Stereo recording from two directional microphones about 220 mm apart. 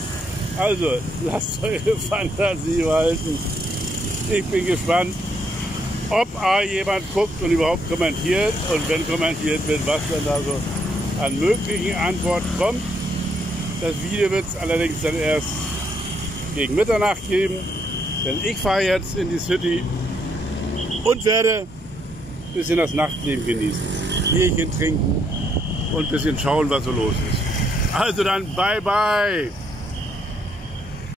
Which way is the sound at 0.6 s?
5° right (ahead or behind).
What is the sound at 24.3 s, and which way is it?
Speech, 10° right (ahead or behind).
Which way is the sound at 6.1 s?
Centre (ahead or behind).